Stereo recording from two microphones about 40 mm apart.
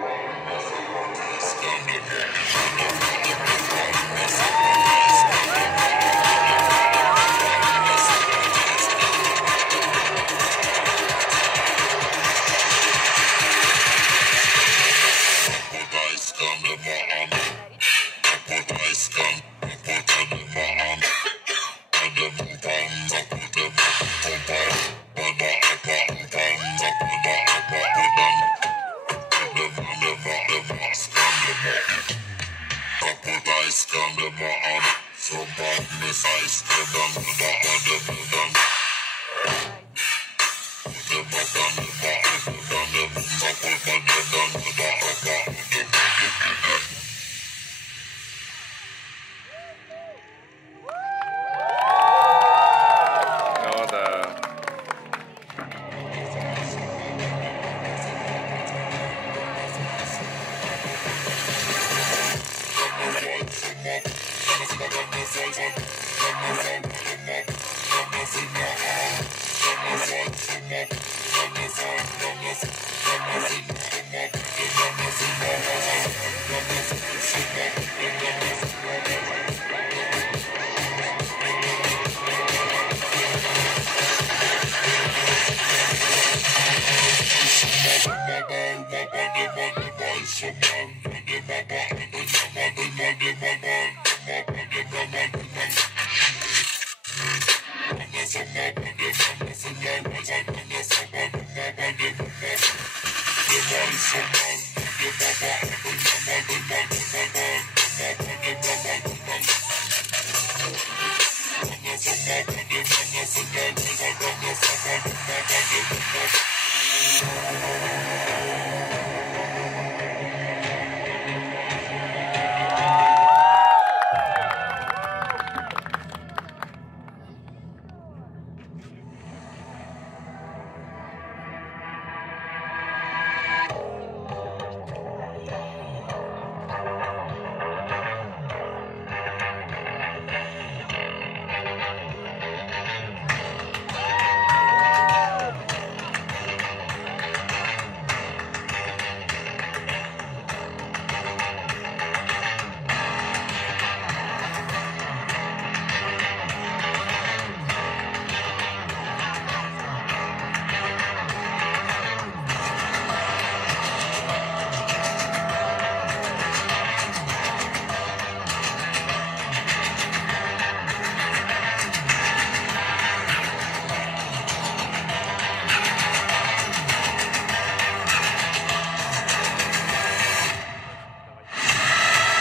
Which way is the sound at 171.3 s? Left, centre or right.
Centre.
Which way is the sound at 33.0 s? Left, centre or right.
Centre.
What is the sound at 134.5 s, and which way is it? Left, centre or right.
Music, centre.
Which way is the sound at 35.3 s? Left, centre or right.
Centre.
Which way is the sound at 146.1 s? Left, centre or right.
Centre.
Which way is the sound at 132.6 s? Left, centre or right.
Centre.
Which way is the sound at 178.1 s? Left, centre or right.
Centre.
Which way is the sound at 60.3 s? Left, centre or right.
Centre.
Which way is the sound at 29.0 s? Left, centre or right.
Centre.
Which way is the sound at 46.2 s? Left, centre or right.
Centre.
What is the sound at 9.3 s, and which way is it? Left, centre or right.
Sewing machine, centre.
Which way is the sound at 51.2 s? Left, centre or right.
Centre.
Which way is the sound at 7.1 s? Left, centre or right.
Centre.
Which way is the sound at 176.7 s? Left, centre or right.
Centre.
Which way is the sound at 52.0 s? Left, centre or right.
Right.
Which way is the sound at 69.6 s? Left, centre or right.
Centre.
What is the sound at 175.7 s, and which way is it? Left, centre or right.
Music, centre.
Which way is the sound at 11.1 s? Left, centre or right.
Centre.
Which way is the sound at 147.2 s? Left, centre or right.
Centre.